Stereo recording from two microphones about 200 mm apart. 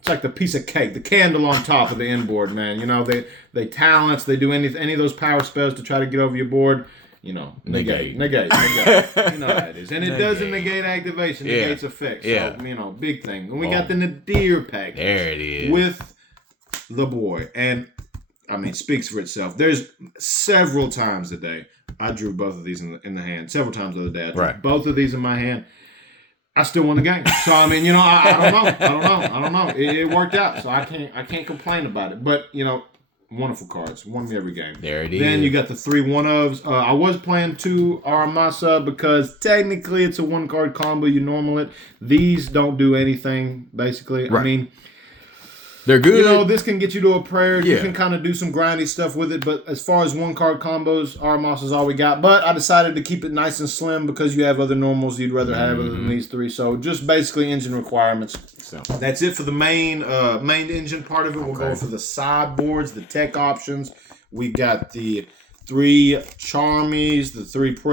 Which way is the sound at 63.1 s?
55° right (ahead or behind).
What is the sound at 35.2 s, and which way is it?
A man's voice, 55° right (ahead or behind).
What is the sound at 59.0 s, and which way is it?
Speech, 50° right (ahead or behind).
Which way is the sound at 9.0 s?
70° right (ahead or behind).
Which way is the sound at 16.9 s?
55° right (ahead or behind).